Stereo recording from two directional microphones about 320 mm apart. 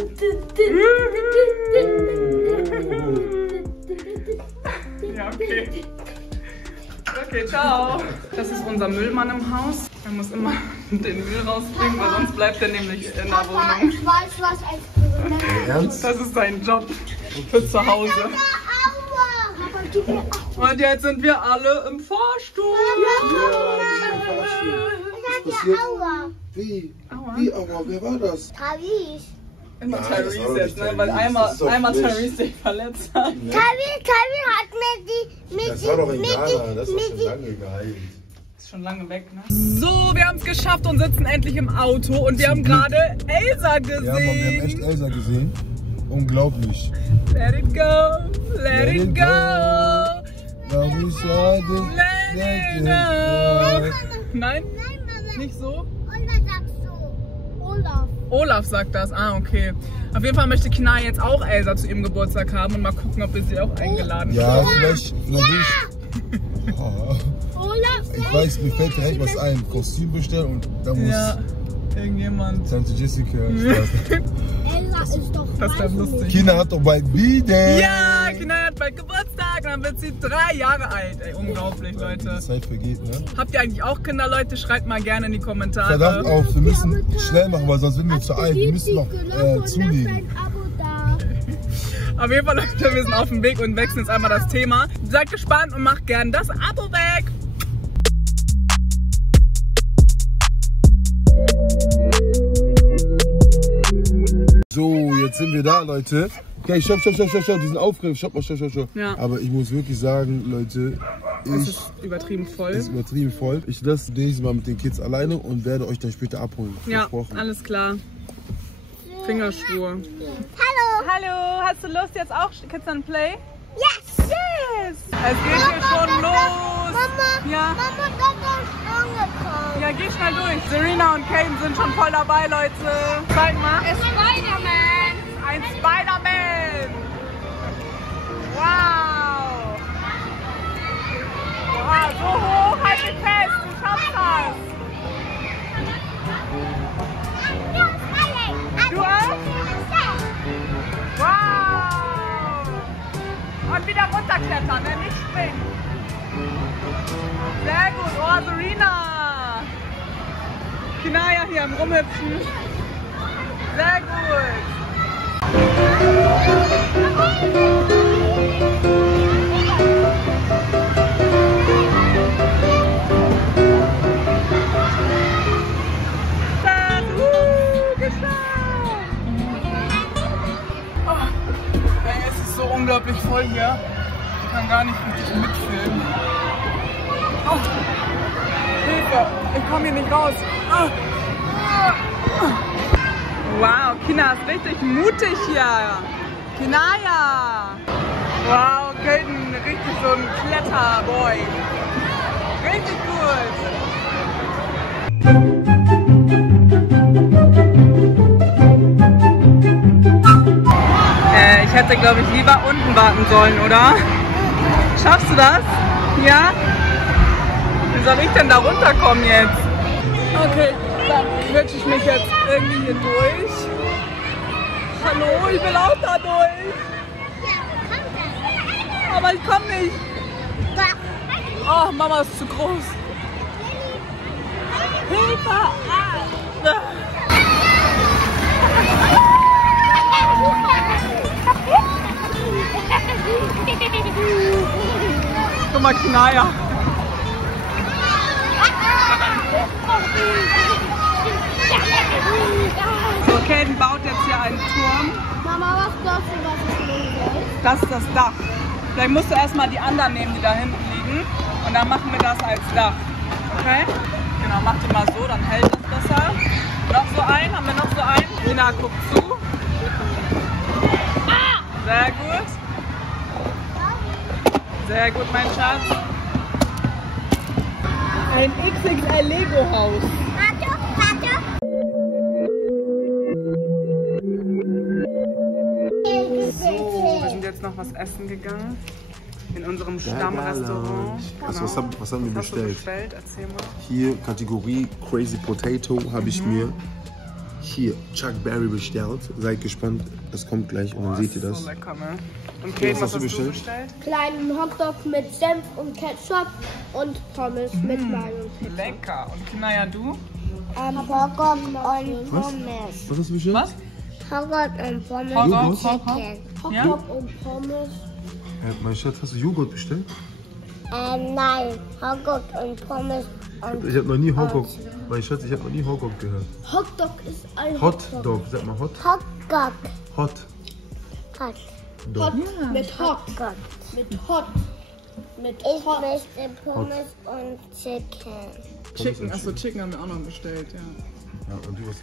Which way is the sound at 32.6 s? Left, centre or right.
Centre.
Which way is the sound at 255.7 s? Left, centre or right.
Centre.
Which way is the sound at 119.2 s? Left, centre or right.
Centre.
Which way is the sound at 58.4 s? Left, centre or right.
Centre.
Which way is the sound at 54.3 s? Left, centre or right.
Centre.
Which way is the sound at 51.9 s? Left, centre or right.
Centre.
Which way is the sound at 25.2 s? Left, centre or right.
Centre.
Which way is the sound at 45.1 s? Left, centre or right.
Centre.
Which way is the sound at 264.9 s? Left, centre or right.
Centre.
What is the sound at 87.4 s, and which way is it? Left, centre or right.
Speech, centre.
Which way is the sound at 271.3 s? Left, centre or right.
Centre.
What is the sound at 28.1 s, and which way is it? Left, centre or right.
A child's voice, centre.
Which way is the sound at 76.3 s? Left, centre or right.
Centre.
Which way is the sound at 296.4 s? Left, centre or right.
Centre.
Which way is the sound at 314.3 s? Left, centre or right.
Centre.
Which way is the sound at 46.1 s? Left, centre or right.
Centre.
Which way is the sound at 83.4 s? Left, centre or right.
Centre.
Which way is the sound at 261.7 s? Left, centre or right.
Centre.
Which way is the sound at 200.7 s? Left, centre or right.
Centre.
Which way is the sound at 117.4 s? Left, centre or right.
Centre.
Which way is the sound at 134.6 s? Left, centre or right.
Right.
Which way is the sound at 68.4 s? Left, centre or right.
Centre.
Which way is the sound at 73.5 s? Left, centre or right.
Centre.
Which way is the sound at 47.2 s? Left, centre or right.
Centre.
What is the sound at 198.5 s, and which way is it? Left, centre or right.
Speech, centre.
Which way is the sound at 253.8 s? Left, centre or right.
Centre.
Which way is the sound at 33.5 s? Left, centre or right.
Centre.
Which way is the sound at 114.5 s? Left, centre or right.
Centre.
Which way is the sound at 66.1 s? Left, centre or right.
Centre.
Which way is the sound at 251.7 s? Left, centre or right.
Centre.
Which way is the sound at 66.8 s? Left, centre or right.
Centre.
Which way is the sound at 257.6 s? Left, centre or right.
Centre.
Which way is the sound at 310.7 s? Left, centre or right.
Centre.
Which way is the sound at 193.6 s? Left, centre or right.
Centre.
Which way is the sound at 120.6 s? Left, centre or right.
Centre.